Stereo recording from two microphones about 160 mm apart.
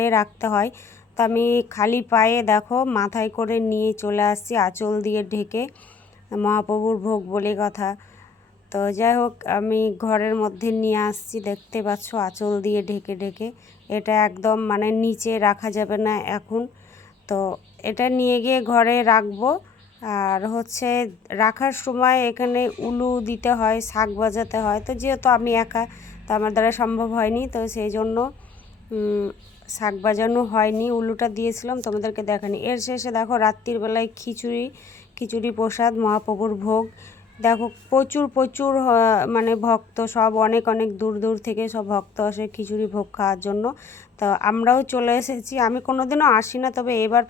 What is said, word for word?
রাখতে হয়। তো আমি খালি পায়ে দেখো মাথায় করে নিয়ে চলে আসছি আঁচল দিয়ে ঢেকে, মহাপ্রভুর ভোগ বলে কথা। তো যাই হোক আমি ঘরের মধ্যে নিয়ে আসছি, দেখতে পাচ্ছ আঁচল দিয়ে ঢেকে ঢেকে। এটা একদম মানে নিচে রাখা যাবে না এখন, তো এটা নিয়ে গিয়ে ঘরে রাখবো। আর হচ্ছে রাখার সময় এখানে উলু দিতে হয়, শাঁখ বাজাতে হয়। তো যেহেতু আমি একা, তো আমার দ্বারা সম্ভব হয়নি, তো সেই জন্য শাঁখ বাজানো হয়নি, উলুটা দিয়েছিলাম তোমাদেরকে দেখানি। এর শেষে দেখো রাত্রির বেলায় খিচুড়ি খিচুড়ি প্রসাদ মহাপ্রভুর ভোগ। দেখো প্রচুর প্রচুর মানে ভক্ত সব অনেক অনেক দূর দূর থেকে সব ভক্ত আসে খিচুড়ি ভোগ খাওয়ার জন্য। তো আমরাও চলে এসেছি, আমি কোনোদিনও আসি না, তবে এবার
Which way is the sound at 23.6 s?
15° left (ahead or behind).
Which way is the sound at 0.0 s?
15° left (ahead or behind).